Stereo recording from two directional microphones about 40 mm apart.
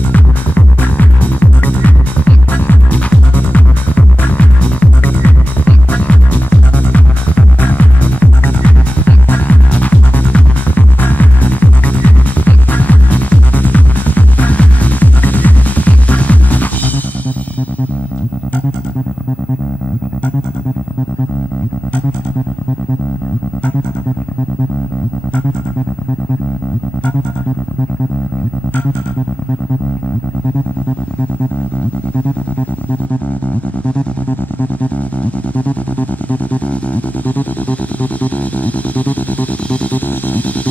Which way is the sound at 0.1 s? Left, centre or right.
Left.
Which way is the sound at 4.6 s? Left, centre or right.
Left.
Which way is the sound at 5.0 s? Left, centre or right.
Left.